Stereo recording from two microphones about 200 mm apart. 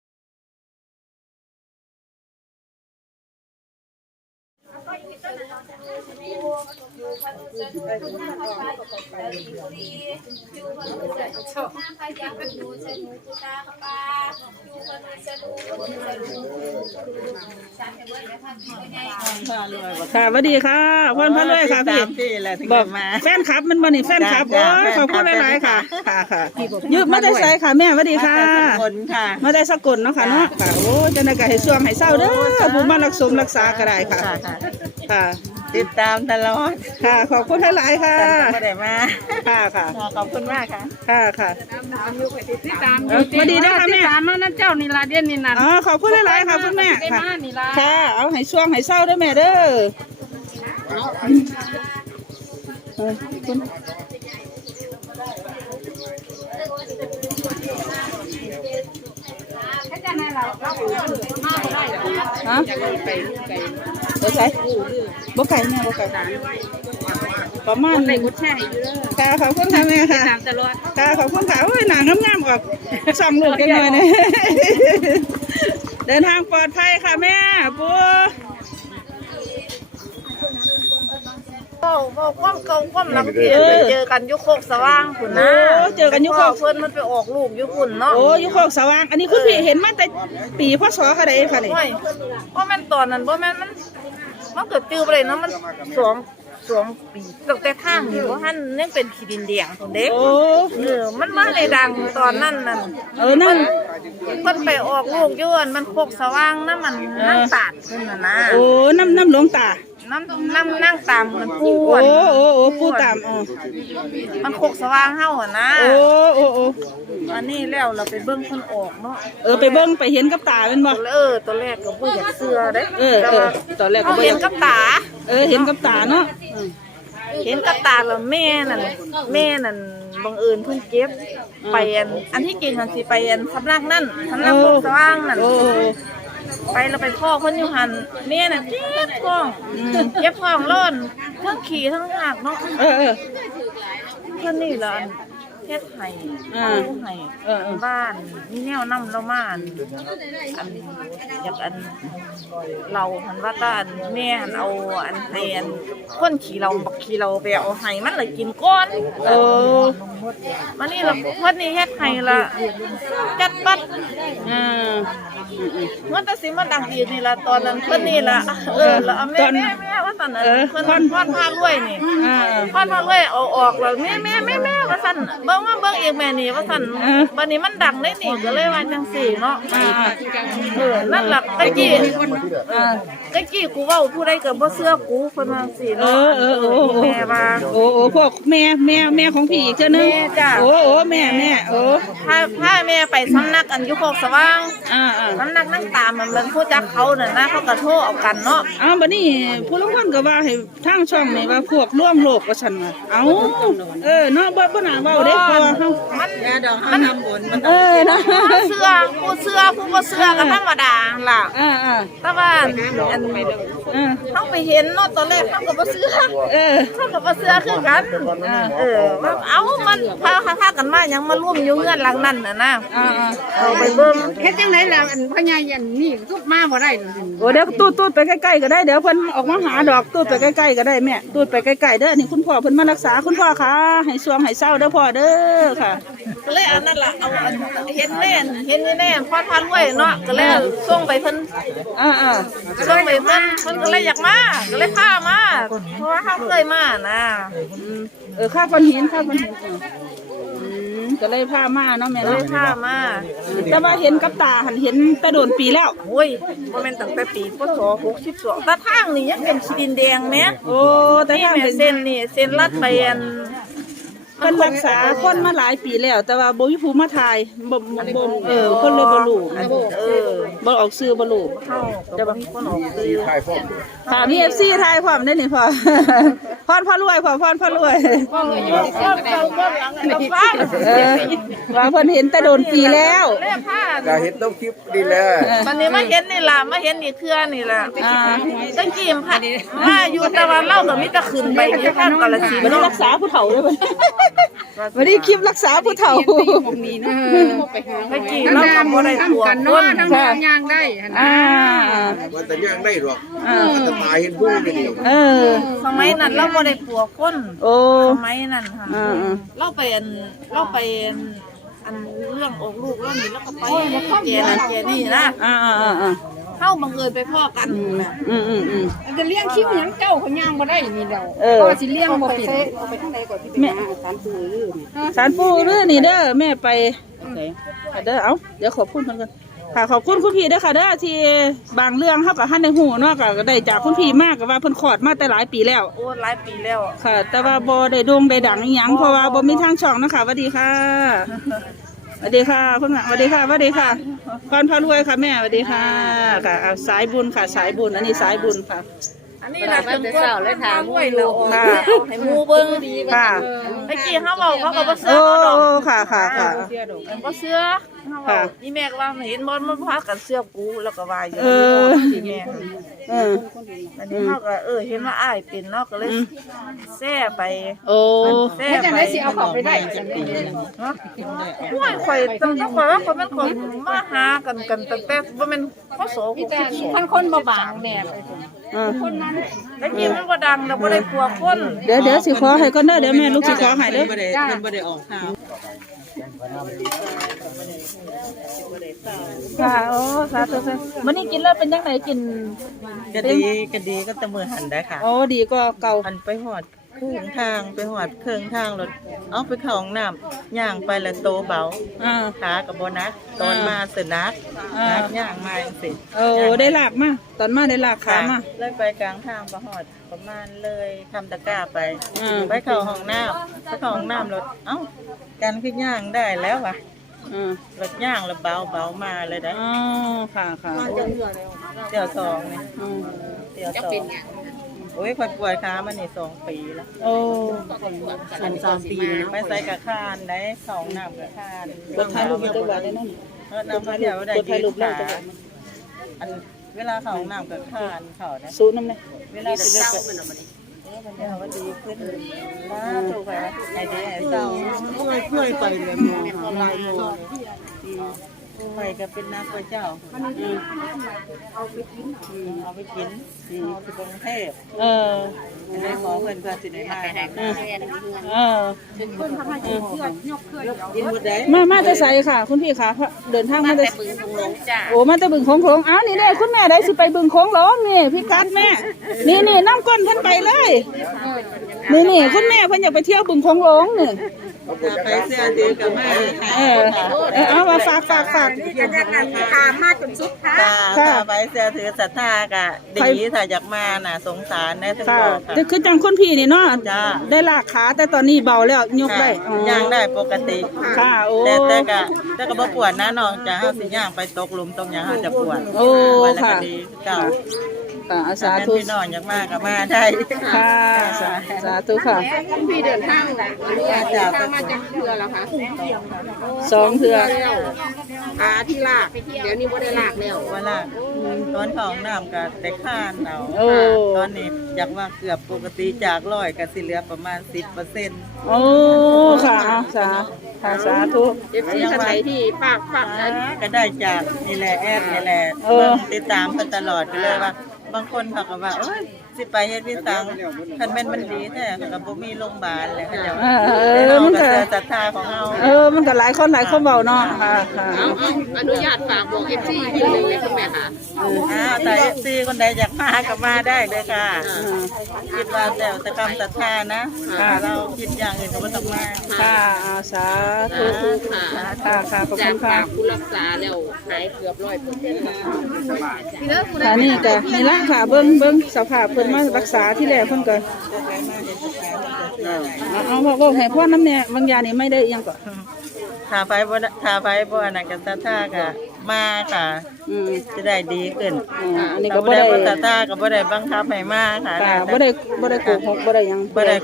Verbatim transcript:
ค่ะสวัสดีค่ะพ่อนพ่อเลยค่ะพี่บอกแฟนคลับมันมาหนิแฟนคลับโอ้ยขอบคุณหลายๆค่ะค่ะค่ะยืมมาได้ใส่ค่ะแม่สวัสดีค่ะมาได้สกลเนาะค่ะเนาะค่ะโอ้จะได้กะให้ช่วงให้เศร้าเด้อผู้มารักษารักษาก็ได้ค่ะค่ะติดตามตลอดค่ะขอบคุณหลายๆค่ะมาได้มาค่ะค่ะขอบคุณมากค่ะค่ะค่ะติดตามมาดีนะคะแม่ติดตามมานั่นเจ้านี่ลาเดียนนี่นั่นอ๋อขอบคุณหลายๆค่ะคุณแม่ค่ะค่ะเอาให้ช่วงให้เศร้าด้วยแม่เด้อฮะบ่ใส่บ่ไก่แม่บ่ไก่ประมาณในกุดแช่อยู่เด้อค่ะขอบคุณค่ะแม่ค่ะตามตลอดค่ะขอบคุณค่ะโอ้ยหนังงามๆออกส่องลูกกันหน่อยนะเดินทางปลอดภัยค่ะแม่ปู่โอ้โหความเก่าความหลังเจอเจอกันยุคโคกสว่างคุณนะเจอกันยุคโคกเพื่อนมันไปออกลูกยุคคุณเนาะโอ้ยุคโคกสว่างอันนี้คือพี่เห็นมาแต่ปีพศอะไรค่ะนี่เพราะมันตอนนั้นเพราะมันมันมันเกิดจืดไปเลยเนาะมันสองสองปีตั้งแต่ข้างนี่ว่าท่านนี่เป็นขีดินแดงคนเด็กโอ้เออมันมาในดังตอนนั้นนั่นเออนั่นมันไปออกลูกย้อนมันโคกสว่างน้ำมันน้ำตาดขึ้นนะโอ้น้ำน้ำหลวงตาน้ำน้ำนั่งตามมันปูโอ้โอ้โอ้ปูตามอ๋อมันโคกสว่างเฮาอ่ะนะโอ้โอ้โอ้อันนี้แล้วเราไปเบิ้งคนออกเนาะเออไปเบิ้งไปเห็นกับตาเป็นบ่เออตัวแรกก็บ่อยากเชื่อเด้เออเออตอนแรกก็บ่เห็นกับตาเออเห็นกับตาเนาะเห็นกับตาแล้วแม่นั่นแม่นั่นบังเอิญเพิ่นเก็บไปอันอันที่กินมันสิไปอันสำนักนั่นสำนักโคกสว่างนั่นไปเราไปพ่อคนอยู่หันแม่น่ะเจ็บท้องเจ็บท้องร้อนทั้งขี่ทั้งหักเนาะเออเออเพิ่นนี่ล่ะเฮ็ดให้เอาให้บ้านมีแนวนำเรามาอันอยากอัน เราหันว่าตาอันแม่หันเอาอันให้อันคนขี่เราบักขี่เราไปเอาให้มันเลยกินก้อนเออมานี่ละเพิ่นนี่เฮ็ดให้ละจัดปัดอือเมื่อตาสิมาดังดีนี่ละตอนนั้นเพิ่นนี่ละเออแล้วแม่แม่แม่ว่าซั่นน่ะเพิ่นพรพารวยนี่เออพรพารวยเอาออกแล้วแม่แม่แม่แม่ว่าซั่นเบิ่งมาเบิ่งเองแม่นี่ว่าซั่นบัดนี้มันดังได้นี่ก็เลยว่าจังซี่เนาะเออนั่นล่ะตะกี้เออตะกี้กูเว้าผู้ใดก็บ่เชื่อกูเพิ่นว่าซี่เนาะเออๆแม่ว่าโอ้ๆพวกแม่แม่แม่ของพี่อีกเทื่อนึงโอ้โอ้แม่แม่โอ้พาพาแม่ไปสำนักอันอยู่โคกสว่างอ่าๆสำนักนั่งตามมันผู้จักเขาน่ะนะเขาก็โทรเอากันเนาะอ้าวบัดนี้ผู้ลางคนก็ว่าให้ทางช่องนี่ว่าพวกร่วมโลกว่าซั่นว่าเอ้าเออเนาะบ่บ่น่าเว้าเด้เพราะว่าเฮามันแม่ดอกเฮานำบุญมันเออเนาะเชื่อผู้เชื่อผู้บ่เชื่อก็ธรรมดาล่ะอ่าๆแต่ว่าอันเออเฮาไปเห็นเนาะตอนแรกเฮาก็บ่เชื่อเออเฮาก็บ่เชื่อคือกันเออเอ้ามันพาพากันมาหยังมาร่วมอยู่เฮือนหลังนั้นน่ะนะเอาไปเบิ่งเฮ็ดจังได๋ล่ะอันพ่อใหญ่อันนี่ทุบมาบ่ได้โอ้เดี๋ยวตูดๆไปใกล้ๆก็ได้เดี๋ยวเพิ่นออกมาหาดอกตูดไปใกล้ๆก็ได้แม่ตูดไปใกล้ๆเด้อนี่คุณพ่อเพิ่นมารักษาคุณพ่อค่ะให้สวงให้เศร้าเด้อพ่อเด้อค่ะก็เลยอันนั้นล่ะเอาเห็นแน่เห็นแน่พรพารวยเนาะก็เลยส่งไปเพิ่นอ่าๆส่งไปเพิ่นเพิ่นก็เลยอยากมาก็เลยพามาเพราะว่าเฮาเคยมานะเออข้าเพิ่นเห็นข้าเพิ่นเห็นก็เลยพามาเนาะแม่เลยพามาแต่ว่าเห็นกับตาหันเห็นแต่โดนปีแล้วโอ้ยบ่แม่นตั้งแต่ปีพศหกสิบสองตาทางนี่ยังเป็นสีดินแดงแม่โอ้แต่ทางเป็นเส้นนี่เส้นลัดไปอันเพิ่นรักษาคนมาหลายปีแล้วแต่ว่าบ่มีผู้มาถ่ายบ่บ่เออคนเลยบ่รู้เออบ่ออกชื่อบ่รู้เฮาแต่ว่ามีคนออกชื่อถ่ายพร้อมค่ะมี เอฟ ซี ถ่ายพร้อมได้นี่พ่อพรพารวยพ่อพรพารวยเออว่าเพิ่นเห็นแต่โดนปีแล้วก็เห็นต้องคลิปนี่แหละวันนี้มาเห็นนี่ล่ะมาเห็นอีกเทื่อนี่ล่ะอ่าตั้งกี้มค่ะมาอยู่แต่ว่าเราก็มีแต่ขึ้นไปอยู่ทางกาฬสินธุ์บ่ได้รักษาผู้เฒ่าเด้อวันนี้คลิปรักษาผู้เฒ่าไปกี่เราทำอะไรตัวคนทำงานได้อ่าวันแต่ย่างได้หรอ จะตายด้วยนี่เออสมัยนั้นเราบ่ได้ปัวก้นโอ้สมัยนั้นค่ะเราไปอันเราไปอันเรื่องอกลูกเรื่องนี้แล้วก็ไปแก่นั่นแก่นี่นะอ่าๆๆเข้าบังเอิญไปพ่อกันแบบอืมๆๆจะเลี้ยงคิ้วหยังเก้าเขาย่างบ่ได้นี่เด้อก็สิเลี้ยงบ่เป็นเอาไปทางใดก่อนที่ไปหาสารปูอื้อนี่สารปูอื้อนี่เด้อแม่ไปเด้อเอ้าเดี๋ยวขอบคุณเพิ่นก่อนค่ะขอบคุณคุณพี่เด้อค่ะเด้อที่บางเรื่องเฮาก็หันในหูเนาะก็ได้จากคุณพี่มากก็ว่าเพิ่นขอดมาแต่หลายปีแล้วโอ้หลายปีแล้วค่ะแต่ว่าบ่ได้โด่งได้ดังอีหยังเพราะว่าบ่มีทางช่องนะคะสวัสดีค่ะสวัสดีค่ะคุณสวัสดีค่ะสวัสดีค่ะพรพารวยค่ะแม่สวัสดีค่ะค่ะเอาสายบุญค่ะสายบุญอันนี้สายบุญค่ะอันนี้เราเป็นเจ้าเลยถามรวยเราค่ะให้มูเบิ้งค่ะเมื่อกี้เขาบอกเขาก็บ่เชื่อเราโอ้ค่ะค่ะค่ะบ่เชื่อค่ะนี่แม่ก็ว่าเห็นบ่มันพากันเชื่อกูแล้วก็ว่าอยู่เออแม่เอออันนี้เขาก็เออเห็นว่าอ้ายเป็นเนาะก็เลยแซ่ไปโอ้แซ่ไปสิเอาเข้าไปได้จังได๋เนาะโอ้ยข่อยต้องต้องข่อยว่าคนมันคนมาหากันกันตั้งแต่บ่แม่นพศหกสิบสองคนบ่บางแน่ไปคนนั้นแล้วกินมันก็ดังแล้วบ่ได้ปัวคนเดี๋ยวเดี๋ยวสิขอให้ก่อนเด้อเดี๋ยวแม่ลูกสิขอให้เด้อบ่ได้มันบ่ได้ออกข่าวค่ะโอ้สาธุมื้อนี้กินแล้วเป็นจังได๋กินก็ดีก็ดีก็ตะมือหันได้ค่ะโอ้ดีก็เก่าหันไปฮอดครึ่งทางไปฮอดครึ่งทางรถเอาไปเข้าห้องน้ำย่างไปแล้วโตเบาอ่าขาก็บ่นักตอนมาสินักนักย่างมาจังซี่โอ้ได้ลากมาตอนมาได้ลากขามาเลยไปกลางทางบ่ฮอดประมาณเลยทำตะกร้าไปไปเข้าห้องน้ำไปเข้าห้องน้ำรถเอ้ากันคือย่างได้แล้วว่ะอืมรถย่างแล้วเบาเบามาเลยได้อ๋อค่ะค่ะเดี๋ยวสองนี่เดี๋ยวสองโอ้ยปวดปวดขามันนี่สองปีแล้วโอ้สองสามปีไปใส่กระคานได้สองน้ำกระคานรถไทยรูปมันจะหวานได้นั่นเออน้ำมาเดี๋ยวได้ยืดขาอันเวลาเขาน้ำกระคานเขาได้สูน้ำเนี่ยเวลาไปเลือกกันเออมันจะว่าดีขึ้นน่าถูกไหมไอ้เด็กไอ้เจ้าค่อยค่อยไปเลยมองลายมองไปก็เป็นนักพระเจ้าเอาไปกินเอาไปกินเอาไปกรุงเทพเออได้หมอเพิ่นก็สิได้มาเออเออมามาจะใส่ค่ะคุณพี่ค่ะเดินทางมาจะบึงโขงจ้าโอ้มาจะบึงโขงโขงอ้าวนี่เด้คุณแม่ได้สิไปบึงโขงหรอนี่พี่กัดแม่นี่นี่น้ำก้นเพิ่นไปเลยนี่นี่คุณแม่เพิ่นอยากไปเที่ยวบึงโขงหลงนี่ไปเสื้อตีกับแม่เออเอามาฝากฝากฝากตามมาจนสุดท้ายค่ะไปเสื้อถือศรัทธากะดีถ้าอยากมาน่ะสงสารแน่ทั้งหมดค่ะคือจังคนพี่นี่เนาะได้ลากขาแต่ตอนนี้เบาแล้วยกได้ย่างได้ปกติค่ะโอ้แต่แต่กะแต่ก็บ่ปวดนะน้องจะเฮาสิย่างไปตกหลุมตรงหยังเฮาจะปวดโอ้ค่ะเจ้าค่ะสาธุพี่น้องอยากมาก็มาได้ค่ะสาธุค่ะพี่เดินทางจากมาจากเทือแล้วค่ะสองเทืออาที่ลากเดี๋ยวนี้บ่ได้ลากแล้วว่าลากตอนของน้ำก็แต่ข้านเอาตอนนี้อยากว่าเกือบปกติจากร้อยก็สิเหลือประมาณสิบเปอร์เซ็นต์โอ้ค่ะสาค่ะสาธุเอฟซีท่านไหนที่ฝากฝากก็ได้จากนี่แหละแอดนี่แหละติดตามกันตลอดเลยว่าบางคนเขาก็ว่าเอ้ยสิไปเฮ็ดวิสังคันแม่นมันดีแท้ก็บ่มีโรงพยาบาลเลยเขาจะเออมันก็ศรัทธาของเฮาเออมันก็หลายคนหลายคนเว้าเนาะค่ะเอาอนุญาตฝากบอก เอฟ ซี อีกนึงเลยคุณแม่ค่ะเอออ้าวแต่ เอฟ ซี คนใดอยากมาก็มาได้เลยค่ะคิดว่าแล้วแต่กรรมศรัทธานะค่ะเราคิดอย่างอื่นก็บ่ต้องมาค่ะอาสาธุค่ะค่ะค่ะขอบคุณค่ะผู้รักษาแล้วหายเกือบ ร้อยเปอร์เซ็นต์ ค่ะนี่ก็นี่ล่ะค่ะเบิ่งเบิ่งสภาพเพิ่นมารักษาที่แรกเพิ่นก็เอาบอกบอกให้พ่อน้ำเนี่ยบางอย่างนี่ไม่ได้ยังก็ทาไฟบ่ทาไฟบ่อันนั้นก็ศรัทธาก็มาค่ะอืมจะได้ดีขึ้นอันนี้ก็บ่ได้ศรัทธาก็บ่ได้บังคับให้มาค่ะบ่ได้บ่ได้โกหกบ่ได้หยังบ่ได้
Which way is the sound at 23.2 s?
40° left (ahead or behind).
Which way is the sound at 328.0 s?
20° left (ahead or behind).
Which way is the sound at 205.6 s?
30° left (ahead or behind).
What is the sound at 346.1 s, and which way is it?
Speech, 45° left (ahead or behind).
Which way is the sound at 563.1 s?
30° left (ahead or behind).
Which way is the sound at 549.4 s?
25° left (ahead or behind).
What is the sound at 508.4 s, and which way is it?
Speech, 50° left (ahead or behind).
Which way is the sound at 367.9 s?
30° left (ahead or behind).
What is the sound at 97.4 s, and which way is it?
Speech, 5° right (ahead or behind).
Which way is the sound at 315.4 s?
30° left (ahead or behind).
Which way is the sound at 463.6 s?
Centre (ahead or behind).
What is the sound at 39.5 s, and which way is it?
Speech, 30° left (ahead or behind).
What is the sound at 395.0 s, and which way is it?
Speech, 20° left (ahead or behind).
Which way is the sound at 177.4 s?
Centre (ahead or behind).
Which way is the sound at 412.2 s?
25° left (ahead or behind).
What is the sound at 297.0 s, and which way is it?
Speech, 45° right (ahead or behind).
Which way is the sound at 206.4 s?
60° right (ahead or behind).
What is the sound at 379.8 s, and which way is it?
Speech, centre (ahead or behind).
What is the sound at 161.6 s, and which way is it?
Speech, 5° right (ahead or behind).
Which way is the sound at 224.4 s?
35° right (ahead or behind).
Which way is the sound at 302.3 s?
55° left (ahead or behind).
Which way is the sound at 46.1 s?
35° left (ahead or behind).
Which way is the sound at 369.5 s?
20° right (ahead or behind).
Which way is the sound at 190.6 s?
35° left (ahead or behind).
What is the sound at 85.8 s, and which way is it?
Speech, 35° left (ahead or behind).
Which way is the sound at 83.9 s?
5° left (ahead or behind).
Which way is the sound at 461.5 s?
25° left (ahead or behind).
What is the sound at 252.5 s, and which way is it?
Speech, centre (ahead or behind).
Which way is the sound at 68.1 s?
55° left (ahead or behind).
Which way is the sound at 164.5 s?
35° left (ahead or behind).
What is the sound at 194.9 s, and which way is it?
Speech, 35° left (ahead or behind).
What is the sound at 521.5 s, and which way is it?
Speech, 60° left (ahead or behind).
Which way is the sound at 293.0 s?
30° left (ahead or behind).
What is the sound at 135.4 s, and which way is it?
A woman's voice, 40° left (ahead or behind).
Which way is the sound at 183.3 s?
5° right (ahead or behind).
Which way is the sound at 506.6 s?
30° left (ahead or behind).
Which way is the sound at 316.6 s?
15° left (ahead or behind).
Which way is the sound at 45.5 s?
30° left (ahead or behind).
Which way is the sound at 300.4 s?
55° right (ahead or behind).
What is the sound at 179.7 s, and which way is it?
Speech, 30° left (ahead or behind).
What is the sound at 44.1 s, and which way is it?
Speech, 15° left (ahead or behind).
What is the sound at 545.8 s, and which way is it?
Speech, centre (ahead or behind).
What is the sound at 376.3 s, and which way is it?
A woman's voice, 30° right (ahead or behind).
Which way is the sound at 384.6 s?
55° left (ahead or behind).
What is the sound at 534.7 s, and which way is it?
Speech, 5° right (ahead or behind).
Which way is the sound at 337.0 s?
30° left (ahead or behind).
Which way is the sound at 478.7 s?
55° right (ahead or behind).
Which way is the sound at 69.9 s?
40° left (ahead or behind).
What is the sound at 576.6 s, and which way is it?
Speech, centre (ahead or behind).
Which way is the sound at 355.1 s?
20° left (ahead or behind).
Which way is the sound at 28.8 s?
5° right (ahead or behind).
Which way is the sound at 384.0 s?
50° left (ahead or behind).